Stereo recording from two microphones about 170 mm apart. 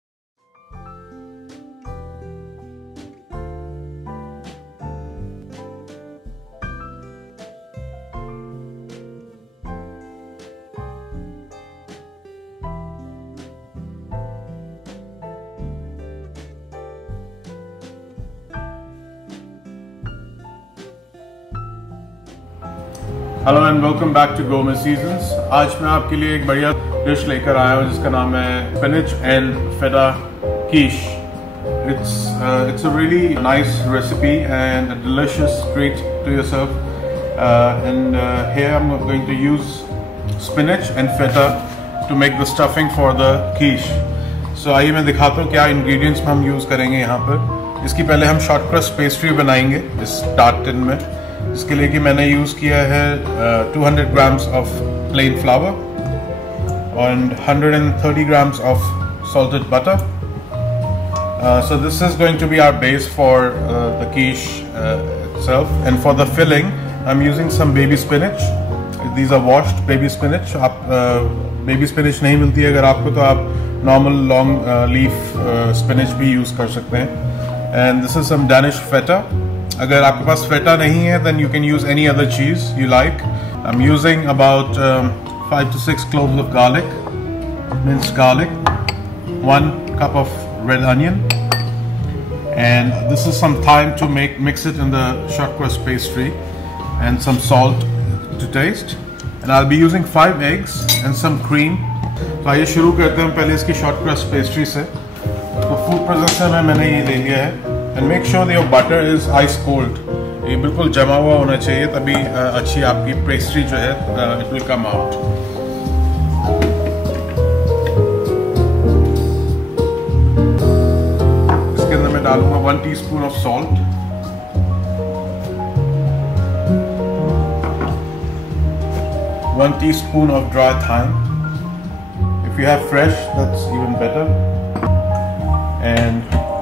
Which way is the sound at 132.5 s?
10° left (ahead or behind).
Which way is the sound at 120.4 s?
25° right (ahead or behind).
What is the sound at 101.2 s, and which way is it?
Music, 15° right (ahead or behind).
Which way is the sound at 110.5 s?
5° left (ahead or behind).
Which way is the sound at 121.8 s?
15° left (ahead or behind).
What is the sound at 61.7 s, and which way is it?
Speech, 10° left (ahead or behind).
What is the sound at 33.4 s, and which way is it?
Speech, 5° right (ahead or behind).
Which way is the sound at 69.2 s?
15° left (ahead or behind).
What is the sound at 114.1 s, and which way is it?
Speech, 5° left (ahead or behind).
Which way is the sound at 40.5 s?
Centre (ahead or behind).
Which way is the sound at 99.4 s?
5° right (ahead or behind).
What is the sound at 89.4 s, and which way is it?
A man's voice, 5° left (ahead or behind).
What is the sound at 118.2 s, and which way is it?
Music, 25° right (ahead or behind).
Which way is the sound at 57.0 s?
5° left (ahead or behind).